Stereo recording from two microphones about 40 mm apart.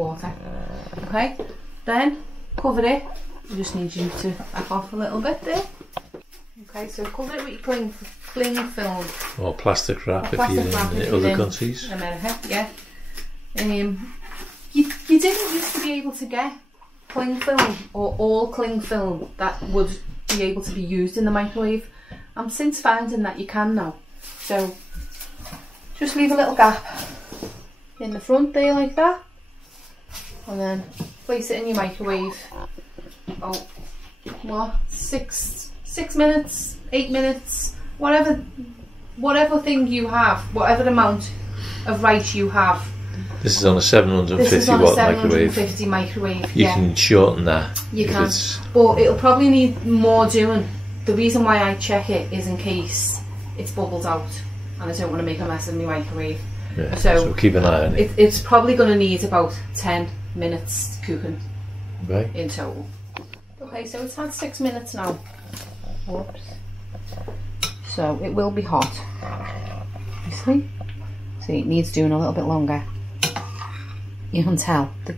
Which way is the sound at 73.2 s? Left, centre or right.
Centre.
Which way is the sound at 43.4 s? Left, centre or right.
Centre.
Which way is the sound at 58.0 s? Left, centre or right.
Centre.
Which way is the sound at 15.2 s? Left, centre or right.
Right.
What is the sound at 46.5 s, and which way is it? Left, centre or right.
Speech, centre.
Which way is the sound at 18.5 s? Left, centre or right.
Centre.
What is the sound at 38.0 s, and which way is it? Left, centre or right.
Speech, centre.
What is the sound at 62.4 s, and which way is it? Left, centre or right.
A woman's voice, centre.